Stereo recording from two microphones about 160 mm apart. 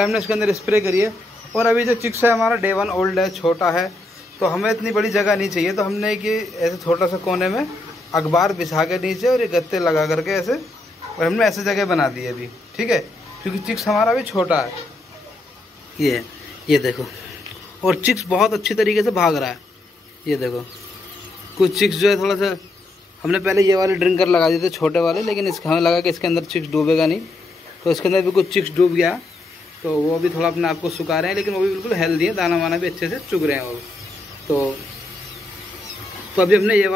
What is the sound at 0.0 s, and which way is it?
Speech, centre (ahead or behind).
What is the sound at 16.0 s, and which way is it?
Speech, centre (ahead or behind).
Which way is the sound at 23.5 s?
20° right (ahead or behind).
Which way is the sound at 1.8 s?
15° right (ahead or behind).